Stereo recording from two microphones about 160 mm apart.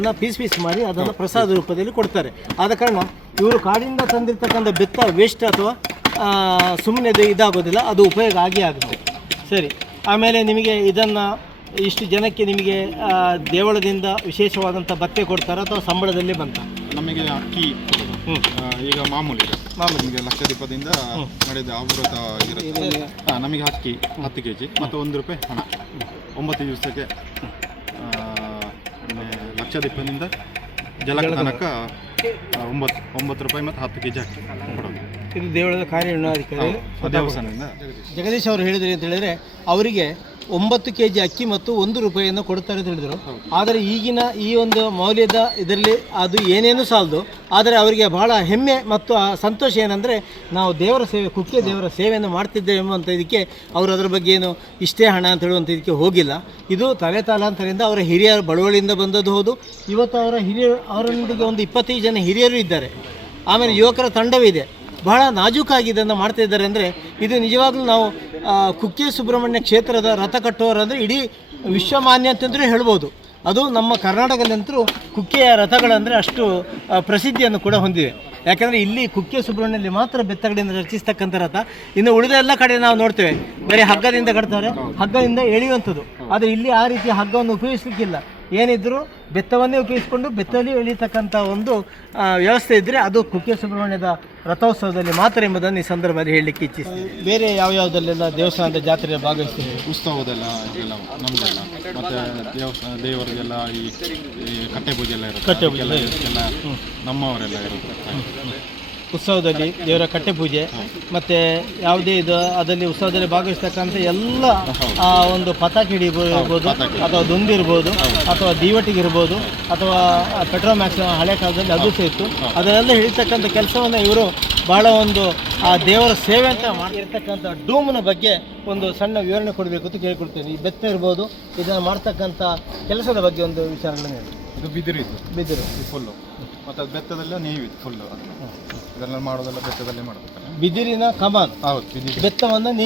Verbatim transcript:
Piece piece ಮಾಡಿ ಅದನ್ನು ಪ್ರಸಾದ ರೂಪದಲ್ಲಿ ಕೊಡ್ತಾರೆ. ಆದ ಕಾರಣ ಇವರು ಕಾಡಿಂದ ತಂದಿರ್ತಕ್ಕಂಥ ಬೆತ್ತ ವೇಸ್ಟ್ ಅಥವಾ ಸುಮ್ಮನೆ ಇದಾಗೋದಿಲ್ಲ, ಅದು ಉಪಯೋಗ ಆಗೇ ಆಗುತ್ತೆ. ಸರಿ, ಆಮೇಲೆ ನಿಮಗೆ ಇದನ್ನು ಇಷ್ಟು ಜನಕ್ಕೆ ನಿಮಗೆ ದೇವಳದಿಂದ ವಿಶೇಷವಾದಂಥ ಭತ್ತೆ ಕೊಡ್ತಾರೆ ಅಥವಾ ಸಂಬಳದಲ್ಲಿ ಬಂತ? ನಮಗೆ ಅಕ್ಕಿ ಈಗ ಮಾಮೂಲಿ ಮಾಮೂಲಿ ನಮಗೆ ಲಕ್ಷದೀಪದಿಂದ ನಡೆದ ಆವೃತ ಇರುತ್ತೆ. ನಮಗೆ ಅಕ್ಕಿ ಹತ್ತು ಕೆ ಜಿ ಮತ್ತು ಒಂದು ರೂಪಾಯಿ ಹಣ ಒಂಬತ್ತು ದಿವಸಕ್ಕೆ ಲಕ್ಷದೀಪದಿಂದ ಜಲಕ ತನಕ ಒಂಬತ್ತು ಒಂಬತ್ತು ರೂಪಾಯಿ ಮತ್ತು ಹತ್ತು ಕೆ ಜಿ ಅಕ್ಕಿ ಕೊಡೋದು. ಇದು ದೇವಳದ ಕಾರ್ಯನಿರ್ವಹಣಾಧಿಕಾರಿ ದೇವಸ್ಥಾನದಿಂದ ಜಗದೀಶ್ ಅವರು ಹೇಳಿದ್ರಿ ಅಂತ ಹೇಳಿದರೆ ಅವರಿಗೆ ಒಂಬತ್ತು ಕೆ ಜಿ ಅಕ್ಕಿ ಮತ್ತು ಒಂದು ರೂಪಾಯಿಯನ್ನು ಕೊಡ್ತಾರೆ ಅಂತ ಹೇಳಿದರು. ಆದರೆ ಈಗಿನ ಈ ಒಂದು ಮೌಲ್ಯದ ಇದರಲ್ಲಿ ಅದು ಏನೇನೂ ಸಾಲದು. ಆದರೆ ಅವರಿಗೆ ಬಹಳ ಹೆಮ್ಮೆ ಮತ್ತು ಸಂತೋಷ ಏನಂದರೆ ನಾವು ದೇವರ ಸೇವೆ, ಕುಕ್ಕೆ ದೇವರ ಸೇವೆಯನ್ನು ಮಾಡ್ತಿದ್ದೇವೆ ಎಂಬಂಥ ಇದಕ್ಕೆ ಅವರು ಅದರ ಬಗ್ಗೆ ಏನು ಇಷ್ಟೇ ಹಣ ಅಂತ ಹೇಳುವಂಥ ಇದಕ್ಕೆ ಹೋಗಿಲ್ಲ. ಇದು ತಲೆ ತಲಾಂತರದಿಂದ ಅವರ ಹಿರಿಯರ ಬಳುವಳಿಯಿಂದ ಬಂದದ್ದು ಹೌದು. ಇವತ್ತು ಅವರ ಹಿರಿಯರು ಅವರೊಂದಿಗೆ ಒಂದು ಇಪ್ಪತ್ತೈದು ಜನ ಹಿರಿಯರು ಇದ್ದಾರೆ. ಆಮೇಲೆ ಯುವಕರ ತಂಡವಿದೆ. ಬಹಳ ನಾಜೂಕಾಗಿ ಇದನ್ನು ಮಾಡ್ತಾ ಇದ್ದಾರೆ. ಅಂದರೆ ಇದು ನಿಜವಾಗ್ಲೂ ನಾವು ಕುಕ್ಕೆ ಸುಬ್ರಹ್ಮಣ್ಯ ಕ್ಷೇತ್ರದ ರಥ ಕಟ್ಟುವವರು ಅಂದರೆ ಇಡೀ ವಿಶ್ವಮಾನ್ಯ ಅಂತಂದರೆ ಹೇಳ್ಬೋದು. ಅದು ನಮ್ಮ ಕರ್ನಾಟಕದಲ್ಲಂತೂ ಕುಕ್ಕೆಯ ರಥಗಳಂದರೆ ಅಷ್ಟು ಪ್ರಸಿದ್ಧಿಯನ್ನು ಕೂಡ ಹೊಂದಿವೆ. ಯಾಕಂದರೆ ಇಲ್ಲಿ ಕುಕ್ಕೆ ಸುಬ್ರಹ್ಮಣ್ಯದಲ್ಲಿ ಮಾತ್ರ ಬೆತ್ತಗಳಿಂದ ರಚಿಸ್ತಕ್ಕಂಥ ರಥ. ಇನ್ನು ಉಳಿದ ಎಲ್ಲ ಕಡೆ ನಾವು ನೋಡ್ತೇವೆ ಬರೀ ಹಗ್ಗದಿಂದ ಕಟ್ತಾರೆ, ಹಗ್ಗದಿಂದ ಎಳೆಯುವಂಥದ್ದು. ಆದರೆ ಇಲ್ಲಿ ಆ ರೀತಿಯ ಹಗ್ಗವನ್ನು ಉಪಯೋಗಿಸಲಿಕ್ಕಿಲ್ಲ. ಏನಿದ್ದರೂ ಬೆತ್ತವನ್ನೇ ಉಪಯೋಗಿಸಿಕೊಂಡು ಬೆತ್ತಲ್ಲಿ ಎಳೀತಕ್ಕಂಥ ಒಂದು ವ್ಯವಸ್ಥೆ ಇದ್ದರೆ ಅದು ಕುಕ್ಕೆ ಸುಬ್ರಹ್ಮಣ್ಯದ ರಥೋತ್ಸವದಲ್ಲಿ ಮಾತ್ರ ಎಂಬುದನ್ನು ಈ ಸಂದರ್ಭದಲ್ಲಿ ಹೇಳಲಿಕ್ಕೆ ಇಚ್ಛಿಸ್ತೀನಿ. ಬೇರೆ ಯಾವ ಯಾವುದಲ್ಲೆಲ್ಲ ದೇವಸ್ಥಾನದ ಜಾತ್ರೆಯ ಭಾಗವಹಿಸ್ತೀವಿ? ಉತ್ಸವದೆಲ್ಲ ಇದೆಲ್ಲ ನಮ್ಮದೆಲ್ಲ ಮತ್ತು ದೇವಸ್ಥಾನ ದೇವರಿಗೆಲ್ಲ ಈ ಕಟ್ಟೆ ಪೂಜೆ ಎಲ್ಲ ಇರುತ್ತೆ. ಕಟ್ಟೆ ಪೂಜೆ ಎಲ್ಲ ನಮ್ಮವರೆಲ್ಲ ಇರುತ್ತೆ. ಉತ್ಸವದಲ್ಲಿ ದೇವರ ಕಟ್ಟೆ ಪೂಜೆ ಮತ್ತು ಯಾವುದೇ ಇದು ಅದರಲ್ಲಿ ಉತ್ಸವದಲ್ಲಿ ಭಾಗವಹಿಸ್ತಕ್ಕಂಥ ಎಲ್ಲ ಒಂದು ಪತಾಕಿ ಹಿಡಿಬೋದು ಅಥವಾ ದೊಂದಿರ್ಬೋದು ಅಥವಾ ದೀವಟಿಗಿರ್ಬೋದು ಅಥವಾ ಪೆಟ್ರೋಮ್ಯಾಕ್ಸ್ ಹಳೆ ಕಾಲದಲ್ಲಿ ಅದು ಸೇರಿತ್ತು. ಅದನ್ನೆಲ್ಲ ಹಿಡಿತಕ್ಕಂಥ ಕೆಲಸವನ್ನು ಇವರು ಭಾಳ ಒಂದು ಆ ದೇವರ ಸೇವೆ ಅಂತ ಮಾಡಿರ್ತಕ್ಕಂಥ ಡೂಮ್ನ ಬಗ್ಗೆ ಒಂದು ಸಣ್ಣ ವಿವರಣೆ ಕೊಡಬೇಕು ಅಂತ ಕೇಳ್ಕೊಡ್ತೇನೆ. ಈ ಬೆತ್ತ ಇರ್ಬೋದು, ಇದನ್ನು ಮಾಡ್ತಕ್ಕಂಥ ಕೆಲಸದ ಬಗ್ಗೆ ಒಂದು ವಿಚಾರಗಳನ್ನು ಹೇಳಿ. ಇದು ಬಿದಿರು ಇದು ಬಿದಿರು ಫುಲ್ಲು ಮತ್ತು ಅದು ಬೆತ್ತದಲ್ಲ ನೀವಿತ್ತು ಫುಲ್ಲು. ಅದೆಲ್ಲ ಮಾಡೋದೆಲ್ಲ ಬೆತ್ತದಲ್ಲೇ ಮಾಡೋದು. ಬಿದಿರಿನ ಕಮಾನ್. ಹೌದು, ಬೆತ್ತವನ್ನು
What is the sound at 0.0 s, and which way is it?
Speech, centre (ahead or behind).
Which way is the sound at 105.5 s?
5° right (ahead or behind).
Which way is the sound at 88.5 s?
Centre (ahead or behind).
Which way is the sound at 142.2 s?
25° right (ahead or behind).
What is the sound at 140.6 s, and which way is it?
Speech, 35° right (ahead or behind).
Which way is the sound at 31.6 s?
25° left (ahead or behind).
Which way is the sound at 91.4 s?
Centre (ahead or behind).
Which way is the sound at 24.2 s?
25° left (ahead or behind).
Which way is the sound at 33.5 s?
30° left (ahead or behind).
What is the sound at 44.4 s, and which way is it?
Speech, 5° left (ahead or behind).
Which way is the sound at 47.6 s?
Centre (ahead or behind).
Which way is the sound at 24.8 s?
5° left (ahead or behind).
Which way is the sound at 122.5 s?
15° right (ahead or behind).